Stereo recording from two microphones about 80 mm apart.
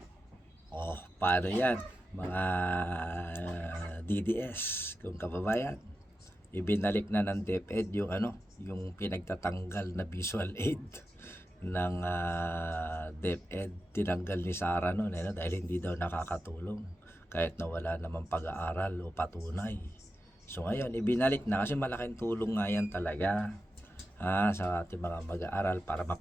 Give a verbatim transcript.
Oh, paano yan mga D D S kung kababayan? Ibinalik na ng DepEd yung ano, yung pinagtatanggal na visual aid ng uh, DepEd. Tinanggal ni Sara noon eh, no? Dahil hindi daw nakakatulong kahit na wala namang pag-aaral o patunay. So ngayon ibinalik na kasi malaking tulong nga yan talaga ha, sa ating mga mag-aaral para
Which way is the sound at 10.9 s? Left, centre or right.
Left.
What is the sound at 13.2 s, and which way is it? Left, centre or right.
Speech, left.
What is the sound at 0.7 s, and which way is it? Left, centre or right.
Speech, left.